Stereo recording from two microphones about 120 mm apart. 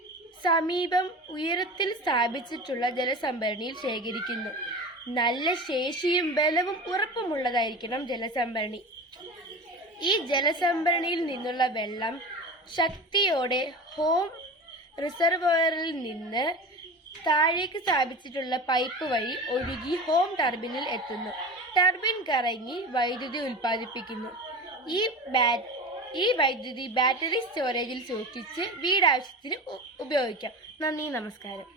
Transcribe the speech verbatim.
സമീപം ഉയരത്തിൽ സ്ഥാപിച്ചിട്ടുള്ള ജലസംഭരണിയിൽ ശേഖരിക്കുന്നു. നല്ല ശേഷിയും ബലവും ഉറപ്പുമുള്ളതായിരിക്കണം ജലസംഭരണി. ഈ ജലസംഭരണിയിൽ നിന്നുള്ള വെള്ളം ശക്തിയോടെ ഹോം റിസർവോയറിൽ നിന്ന് താഴേക്ക് സ്ഥാപിച്ചിട്ടുള്ള പൈപ്പ് വഴി ഒഴുകി ഹോം ടർബിനിൽ എത്തുന്നു. ടർബിൻ കറങ്ങി വൈദ്യുതി ഉൽപ്പാദിപ്പിക്കുന്നു. ഈ ബാറ്റ് ഈ വൈദ്യുതി ബാറ്ററി സ്റ്റോറേജിൽ സൂക്ഷിച്ച് വീടാവശ്യത്തിന് ഉപയോഗിക്കാം. നന്ദി, നമസ്കാരം.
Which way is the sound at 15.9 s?
35° left (ahead or behind).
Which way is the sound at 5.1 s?
40° left (ahead or behind).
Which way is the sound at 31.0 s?
20° left (ahead or behind).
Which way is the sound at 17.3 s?
40° left (ahead or behind).